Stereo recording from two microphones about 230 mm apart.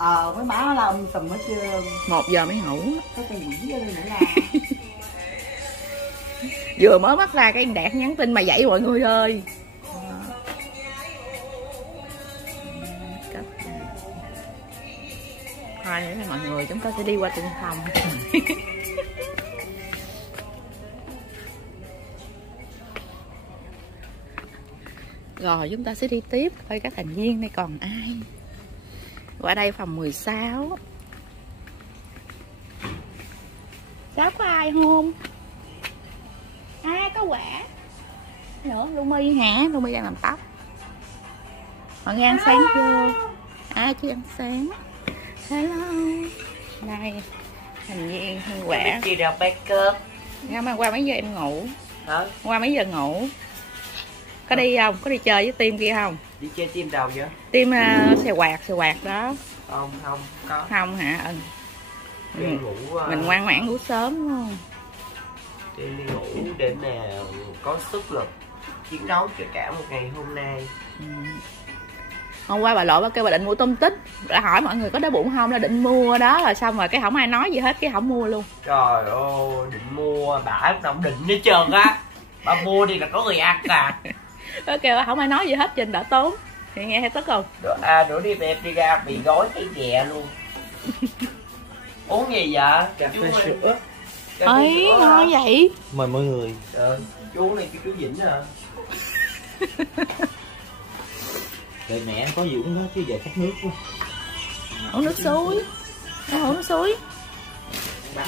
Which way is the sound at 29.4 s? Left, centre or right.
Centre.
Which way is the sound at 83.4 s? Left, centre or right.
Centre.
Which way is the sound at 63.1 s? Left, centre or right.
Centre.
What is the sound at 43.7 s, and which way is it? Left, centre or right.
Speech, centre.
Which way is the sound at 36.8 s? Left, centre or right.
Right.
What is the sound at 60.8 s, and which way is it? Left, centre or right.
A woman's voice, centre.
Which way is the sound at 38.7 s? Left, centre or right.
Right.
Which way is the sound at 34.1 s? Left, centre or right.
Right.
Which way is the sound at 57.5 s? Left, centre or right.
Centre.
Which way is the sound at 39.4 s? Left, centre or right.
Centre.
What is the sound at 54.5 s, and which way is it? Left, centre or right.
A woman's voice, centre.